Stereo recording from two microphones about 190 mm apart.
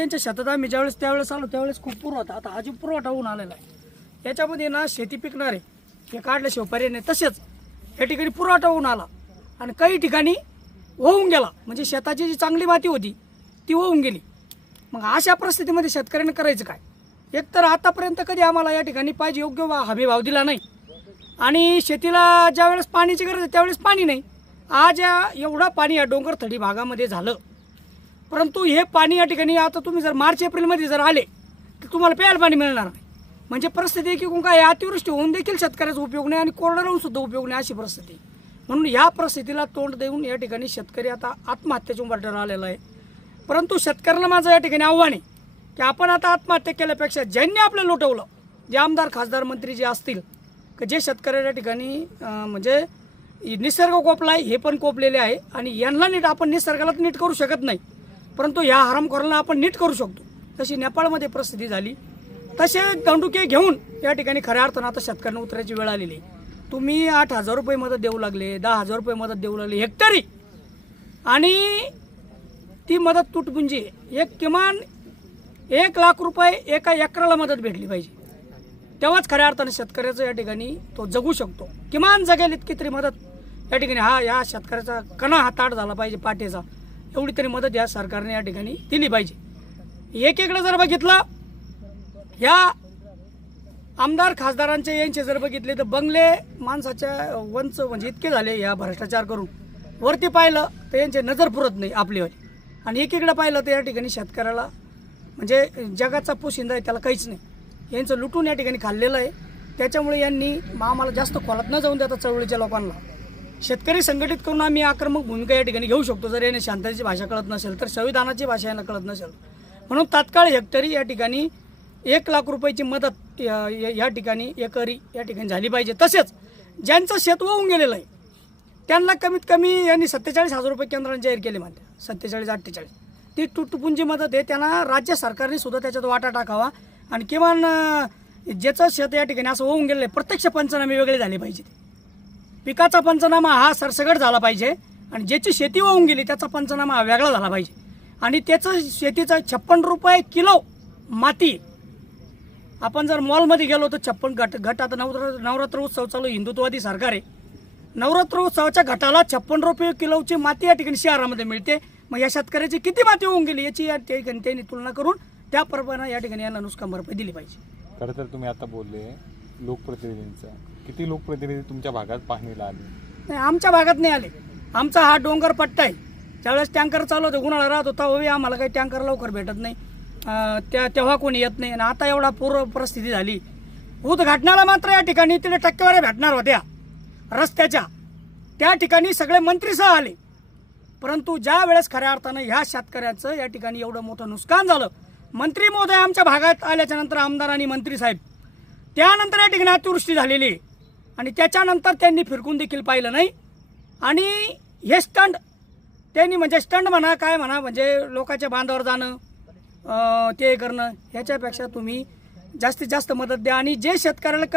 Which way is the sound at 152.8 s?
10° left (ahead or behind).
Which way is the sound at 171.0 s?
25° right (ahead or behind).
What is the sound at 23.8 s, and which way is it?
A woman's voice, 10° left (ahead or behind).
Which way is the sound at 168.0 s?
25° right (ahead or behind).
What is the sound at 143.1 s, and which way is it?
Speech, 10° left (ahead or behind).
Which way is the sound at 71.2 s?
10° left (ahead or behind).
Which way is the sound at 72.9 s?
10° left (ahead or behind).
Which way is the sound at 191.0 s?
15° left (ahead or behind).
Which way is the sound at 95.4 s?
10° left (ahead or behind).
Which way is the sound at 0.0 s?
10° left (ahead or behind).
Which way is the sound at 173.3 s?
15° left (ahead or behind).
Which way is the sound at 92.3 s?
10° left (ahead or behind).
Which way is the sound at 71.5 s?
10° left (ahead or behind).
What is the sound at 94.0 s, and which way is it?
Speech, 10° left (ahead or behind).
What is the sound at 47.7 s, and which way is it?
Speech, 10° left (ahead or behind).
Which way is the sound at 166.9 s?
15° left (ahead or behind).